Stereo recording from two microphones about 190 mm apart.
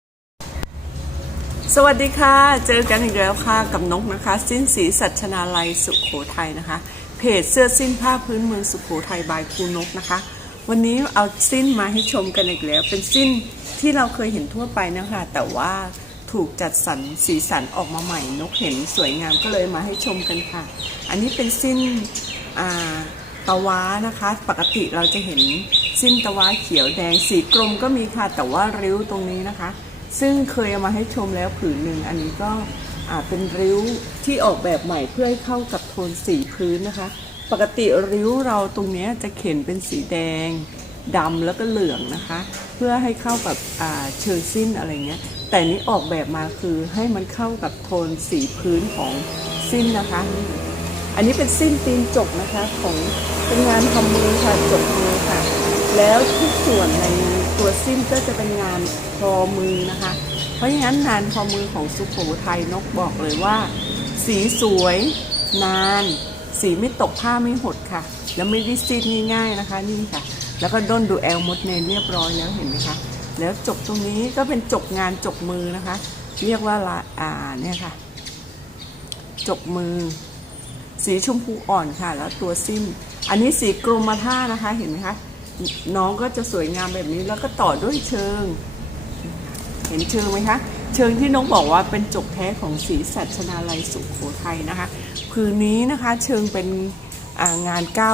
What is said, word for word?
สวัสดีค่ะเจอกันอีกแล้วค่ะกับนกนะคะสิ้นสีสัชนาลัยสุโขทัยนะคะเพจเสื้อสิ้นผ้าพื้นเมืองสุโขทัยบายครูนกนะคะวันนี้เอาสิ้นมาให้ชมกันอีกแล้วเป็นสิ้นที่เราเคยเห็นทั่วไปนะคะแต่ว่าถูกจัดสรรสีสันออกมาใหม่นกเห็นสวยงามก็เลยมาให้ชมกันค่ะอันนี้เป็นสิ้นตะว้านะคะปกติเราจะเห็นสิ้นตะว้าเขียวแดงสีกรมก็มีค่ะแต่ว่าริ้วตรงนี้นะคะซึ่งเคยเอามาให้ชมแล้วผืนหนึ่งอันนี้ก็เป็นริ้วที่ออกแบบใหม่เพื่อให้เข้ากับโทนสีพื้นนะคะปกติริ้วเราตรงนี้จะเข็นเป็นสีแดงดำแล้วก็เหลืองนะคะเพื่อให้เข้ากับเชอร์สิ้นอะไรเงี้ยแต่นี้ออกแบบมาคือให้มันเข้ากับโทนสีพื้นของสิ้นนะคะอันนี้เป็นสิ้นตีนจกนะคะของเป็นงานทำมือค่ะจกมือค่ะแล้วทุกส่วนในตัวสิ้นก็จะเป็นงานทอมือนะคะเพราะอย่างนั้นงานทอมือของสุโขทัยนกบอกเลยว่าสีสวยนานสีไม่ตกผ้าไม่หดค่ะแล้วไม่ได้ซีดง่ายๆนะคะนี่ค่ะแล้วก็ด้นดูแอลมดเนนเรียบร้อยแล้วเห็นไหมคะแล้วจกตรงนี้ก็เป็นจกงานจกมือนะคะเรียกว่าละอ่าเนี่ยค่ะจกมือสีชมพูอ่อนค่ะแล้วตัวสิ้นอันนี้สีกรมท่านะคะเห็นไหมคะน้องก็จะสวยงามแบบนี้แล้วก็ต่อด้วยเชิงเห็นเชิงไหมคะเชิงที่น้องบอกว่าเป็นจกแท้ของศรีสัชนาลัยสุโขทัยนะคะผืนนี้นะคะเชิงเป็นงานเก้า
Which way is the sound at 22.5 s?
15° left (ahead or behind).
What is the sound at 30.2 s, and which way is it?
A woman's voice, 15° left (ahead or behind).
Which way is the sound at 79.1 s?
15° left (ahead or behind).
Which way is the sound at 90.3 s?
15° right (ahead or behind).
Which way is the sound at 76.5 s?
10° left (ahead or behind).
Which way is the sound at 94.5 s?
Centre (ahead or behind).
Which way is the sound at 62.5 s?
10° left (ahead or behind).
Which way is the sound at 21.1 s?
15° left (ahead or behind).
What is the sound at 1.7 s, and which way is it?
A woman's voice, 10° left (ahead or behind).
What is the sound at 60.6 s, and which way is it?
Speech, 10° left (ahead or behind).